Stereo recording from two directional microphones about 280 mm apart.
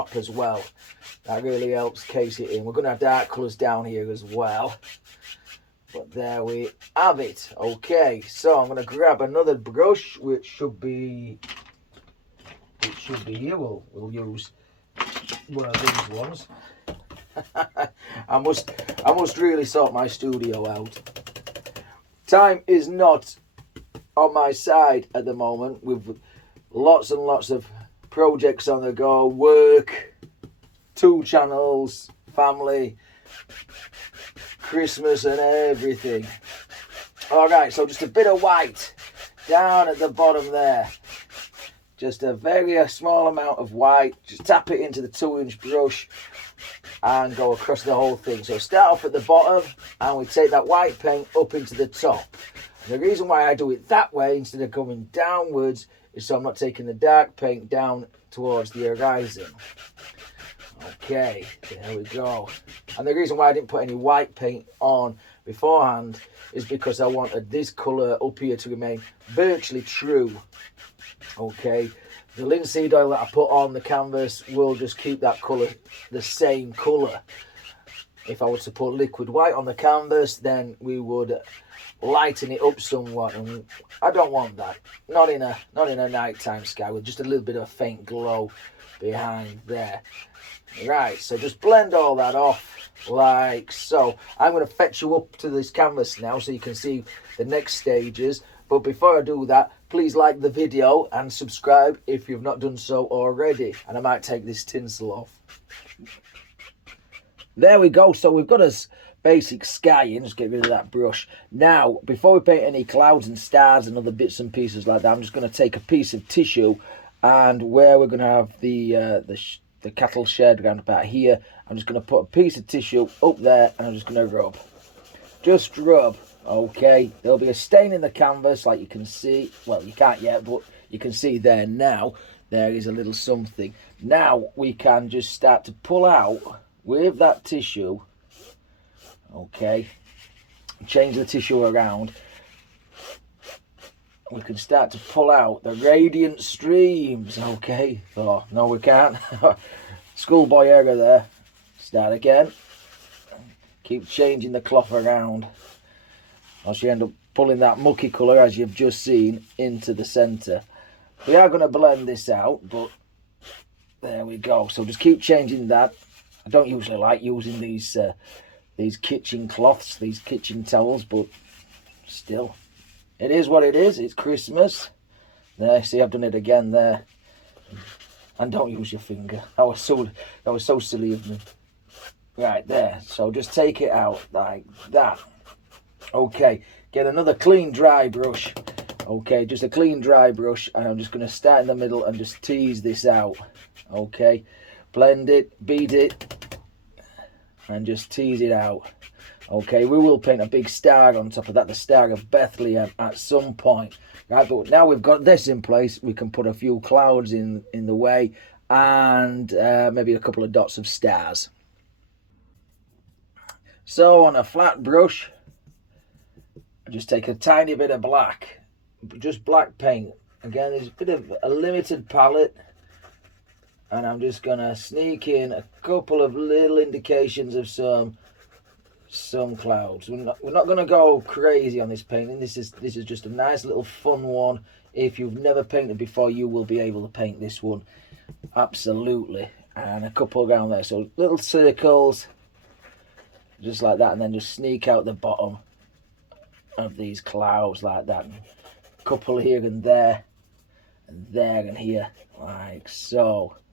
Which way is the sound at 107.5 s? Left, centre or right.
Right.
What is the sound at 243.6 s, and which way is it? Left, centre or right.
Speech, right.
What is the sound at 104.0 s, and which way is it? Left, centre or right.
Speech, centre.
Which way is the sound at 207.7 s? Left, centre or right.
Right.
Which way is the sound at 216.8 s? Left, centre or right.
Right.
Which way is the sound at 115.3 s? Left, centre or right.
Right.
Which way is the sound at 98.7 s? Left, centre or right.
Centre.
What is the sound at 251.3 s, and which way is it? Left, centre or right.
Speech, right.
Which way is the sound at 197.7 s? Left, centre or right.
Right.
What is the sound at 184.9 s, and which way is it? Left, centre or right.
Speech, right.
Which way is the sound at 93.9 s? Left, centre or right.
Centre.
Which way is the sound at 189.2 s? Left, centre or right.
Right.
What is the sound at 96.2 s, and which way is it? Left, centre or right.
Speech, centre.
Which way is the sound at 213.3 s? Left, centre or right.
Right.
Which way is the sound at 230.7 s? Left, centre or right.
Right.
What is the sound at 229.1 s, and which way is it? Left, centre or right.
Speech, right.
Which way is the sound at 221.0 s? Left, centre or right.
Right.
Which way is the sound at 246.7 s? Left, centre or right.
Right.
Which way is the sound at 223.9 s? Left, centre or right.
Right.